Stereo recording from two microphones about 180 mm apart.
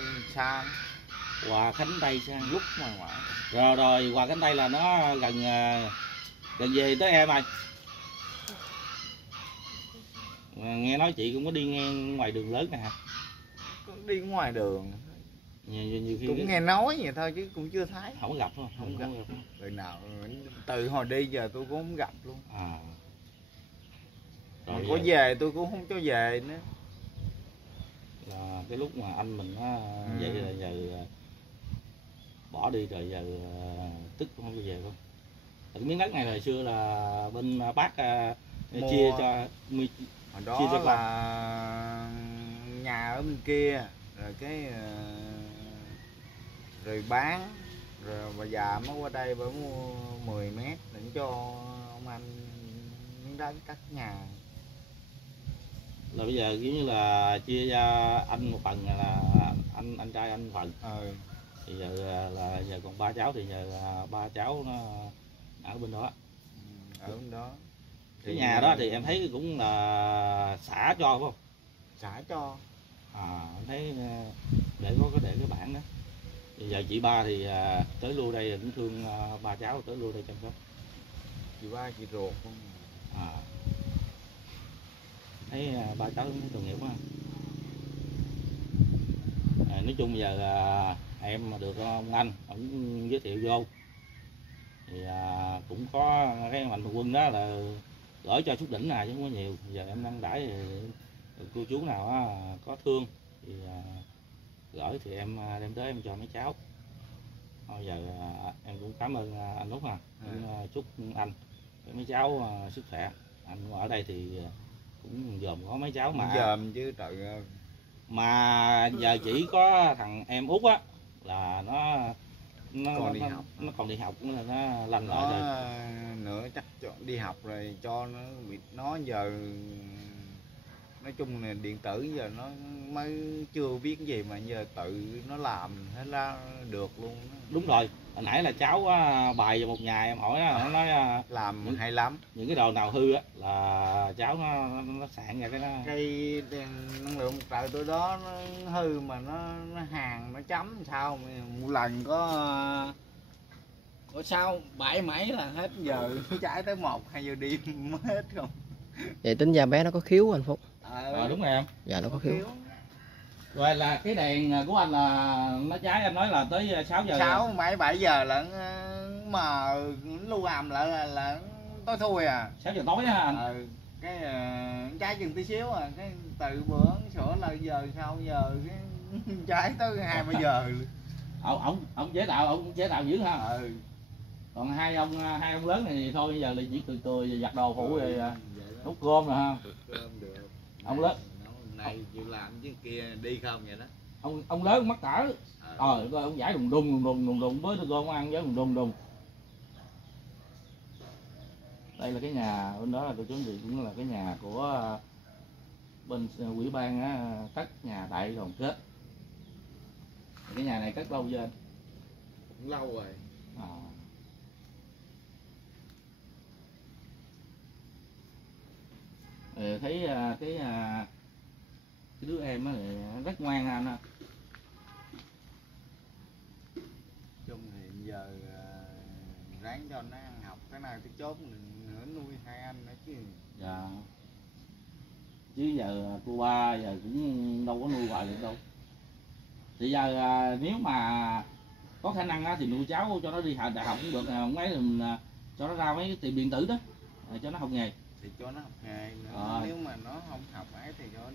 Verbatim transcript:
xa, Hòa Khánh Tây sang lúc ngoài ngoại. Rồi rồi Hòa Khánh Tây là nó gần gần về tới em ơi. Nghe nói chị cũng có đi ngang ngoài đường lớn nè hả? Đi ngoài đường. Nhiều, nhiều khi cũng cái... nghe nói vậy thôi chứ cũng chưa thấy. Không có gặp không? Không, không gặp. gặp. Người nào từ hồi đi giờ tôi cũng không gặp luôn. À. Rồi có vậy. Về tôi cũng không cho về nữa. Là cái lúc mà anh mình nó ừ. vậy là giờ bỏ đi rồi giờ tức cũng không cho về luôn. Cái miếng đất này hồi xưa là bên bác Mua... chia cho hồi đó chia cho là con. Nhà ở bên kia rồi cái rồi bán rồi bà già mới qua đây bà mua mười mét để cho ông anh miếng đất cắt nhà. Là bây giờ kiểu như là chia ra anh một phần là anh anh trai anh một phần. Ừ. Thì giờ là giờ còn ba cháu thì giờ ba cháu nó ở bên đó. Ở bên đó. Cái nhà đó thì em thấy cũng là xả cho phải không? Xả cho. À em thấy để có để cái bản đó. Thì giờ chị ba thì tới lưu đây cũng thương ba cháu tới lưu đây chăm sóc. Chị ba chị ruột không? À. Thấy ba cháu cũng tội nghiệp quá. À, nói chung giờ em mà được ông anh ông giới thiệu vô thì à, cũng có cái mạnh thường quân đó là gửi cho chút đỉnh này chứ không có nhiều. Giờ em đăng đãi thì cô chú nào á, có thương thì à, gửi thì em đem tới em cho mấy cháu. Thôi giờ à, em cũng cảm ơn anh Út ha. À. Chúc anh với mấy cháu à, sức khỏe. Anh ở đây thì cũng dòm có mấy cháu mà dòm chứ trời ơi. Mà giờ chỉ có thằng em Út á là nó nó còn đi nó, học nó còn đi học cũng là nó lành lại rồi nữa chắc đi học rồi cho nó bị nó giờ nói chung là điện tử giờ nó mới chưa biết cái gì mà giờ tự nó làm hết ra được luôn. Đúng rồi, hồi nãy là cháu bài vào một nhà em hỏi nó nói làm những, hay lắm, những cái đồ nào hư á là cháu nó nó sạn ra cái nó cây năng lượng trời tôi đó nó hư mà nó nó hàng nó chấm sao một lần có có sao bảy mấy là hết giờ trái tới một hai giờ đêm mới hết không. Vậy tính ra bé nó có khiếu anh Phúc. À, à, đúng rồi em. Dạ nó có khiếu. Rồi là cái đèn của anh là nó cháy anh nói là tới sáu giờ. sáu mấy bảy giờ là mà lưu hàm lại là, là tối thui à. sáu giờ tối á anh. À, cái uh, cháy chừng tí xíu à, cái từ bữa sửa là giờ sau giờ cái cháy tới hai mươi giờ. Ông ông ông chế tạo ông chế tạo dữ ha. Ừ. Còn hai ông hai ông lớn này thì thôi giờ là chỉ cười cười giặt đồ phụ rồi nút cơm rồi ha. Ông lớn này chịu làm chứ kia đi không vậy đó. Ông ông lớn mắc cỡ. Ờ à, ông giải đùng đùng đùng đùng đùng đùng với cơm ăn với đùng đùng đùng. Đây là cái nhà bên đó là tôi chú anh chị cũng là cái nhà của bên ủy ban á, cất nhà tại đoàn kết. Cái nhà này cất lâu chưa anh? Cũng lâu rồi. À. Thì thấy cái cái đứa em á rất ngoan anh ạ. Chung hiện giờ ráng cho nó ăn học cái nào tới chốt nữa nuôi hai anh nữa chứ. Dạ. Chứ giờ cô ba giờ cũng đâu có nuôi hoài được đâu. Thì giờ nếu mà có khả năng á thì nuôi cháu cho nó đi học đại học cũng được, không mấy mình cho nó ra mấy cái tiệm điện tử đó cho nó học nghề. Thì cho nó học nghề nữa. À. Nếu mà nó không học ấy thì cho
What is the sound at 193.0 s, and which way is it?
Speech, 60° left (ahead or behind).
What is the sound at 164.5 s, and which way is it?
Speech, 35° right (ahead or behind).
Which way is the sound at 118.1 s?
45° right (ahead or behind).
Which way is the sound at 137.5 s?
45° right (ahead or behind).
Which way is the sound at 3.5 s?
45° right (ahead or behind).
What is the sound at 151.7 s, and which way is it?
Speech, 15° left (ahead or behind).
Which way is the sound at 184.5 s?
40° right (ahead or behind).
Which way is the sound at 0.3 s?
5° left (ahead or behind).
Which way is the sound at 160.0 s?
5° right (ahead or behind).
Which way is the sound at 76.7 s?
45° right (ahead or behind).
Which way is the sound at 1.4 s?
60° right (ahead or behind).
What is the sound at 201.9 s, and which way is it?
Speech, 30° left (ahead or behind).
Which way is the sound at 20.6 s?
10° left (ahead or behind).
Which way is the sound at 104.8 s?
45° right (ahead or behind).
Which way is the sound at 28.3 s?
45° right (ahead or behind).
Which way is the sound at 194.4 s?
30° left (ahead or behind).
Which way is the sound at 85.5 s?
45° right (ahead or behind).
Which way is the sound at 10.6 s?
45° right (ahead or behind).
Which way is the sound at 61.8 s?
45° right (ahead or behind).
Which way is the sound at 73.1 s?
40° right (ahead or behind).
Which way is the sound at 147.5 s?
Centre (ahead or behind).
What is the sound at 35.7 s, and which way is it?
Speech, 40° right (ahead or behind).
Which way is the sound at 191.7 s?
45° left (ahead or behind).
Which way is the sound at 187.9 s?
10° right (ahead or behind).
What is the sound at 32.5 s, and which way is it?
Speech, 45° right (ahead or behind).